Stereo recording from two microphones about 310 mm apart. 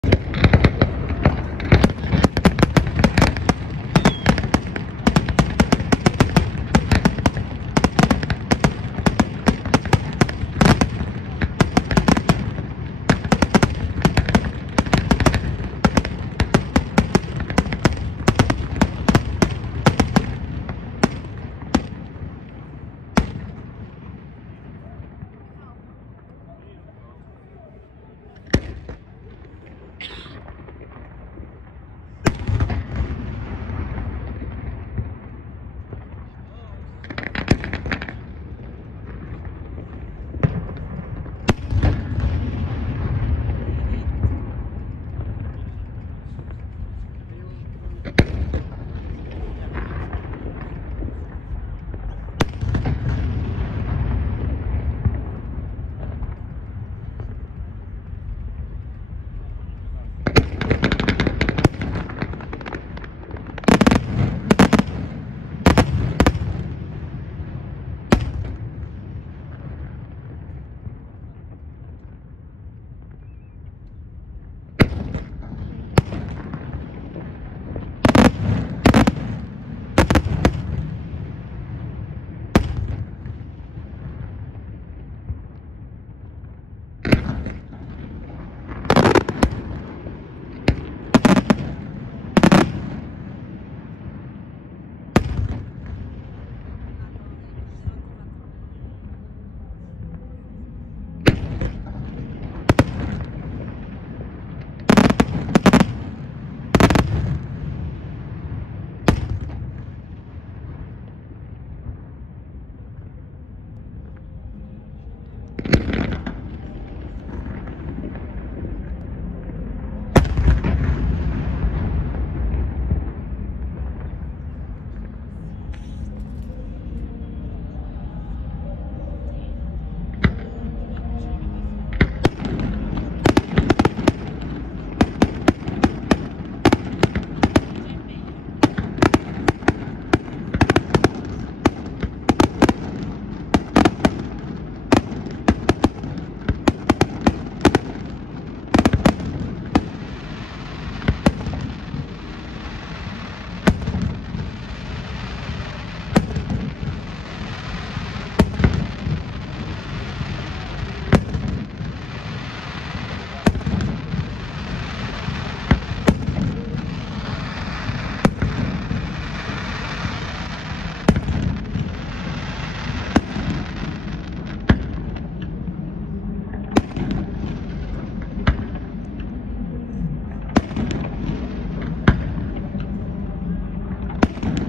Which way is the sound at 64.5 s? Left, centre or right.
Centre.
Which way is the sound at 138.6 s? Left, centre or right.
Centre.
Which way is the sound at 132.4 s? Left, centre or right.
Centre.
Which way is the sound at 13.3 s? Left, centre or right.
Centre.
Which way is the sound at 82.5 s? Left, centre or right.
Centre.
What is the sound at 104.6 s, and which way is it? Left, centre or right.
Fireworks, centre.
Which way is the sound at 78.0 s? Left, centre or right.
Centre.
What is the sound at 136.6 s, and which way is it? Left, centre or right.
Fireworks, centre.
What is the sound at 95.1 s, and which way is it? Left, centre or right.
Basketball bounce, centre.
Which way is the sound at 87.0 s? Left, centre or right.
Centre.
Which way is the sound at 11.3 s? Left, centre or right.
Centre.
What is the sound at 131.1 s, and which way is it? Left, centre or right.
Vehicle, left.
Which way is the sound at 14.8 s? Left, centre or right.
Centre.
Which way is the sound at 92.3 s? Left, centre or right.
Centre.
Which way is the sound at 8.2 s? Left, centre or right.
Centre.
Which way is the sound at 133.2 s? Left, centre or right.
Centre.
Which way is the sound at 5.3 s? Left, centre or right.
Centre.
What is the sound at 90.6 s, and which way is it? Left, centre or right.
Fireworks, centre.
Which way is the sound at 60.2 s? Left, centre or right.
Centre.